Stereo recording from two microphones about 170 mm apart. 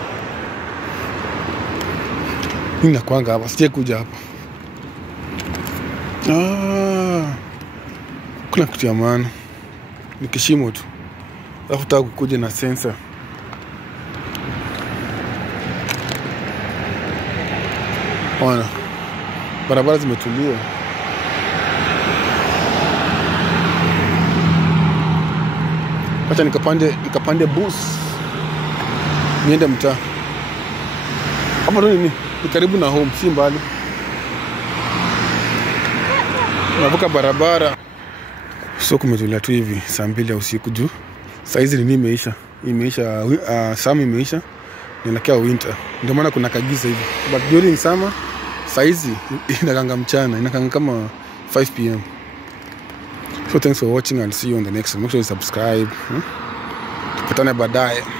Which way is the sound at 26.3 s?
5° left (ahead or behind).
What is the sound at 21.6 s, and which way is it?
Vehicle, 90° left.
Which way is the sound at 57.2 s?
5° left (ahead or behind).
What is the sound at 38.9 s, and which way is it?
Speech, 5° left (ahead or behind).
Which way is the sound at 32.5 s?
5° right (ahead or behind).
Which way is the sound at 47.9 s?
5° left (ahead or behind).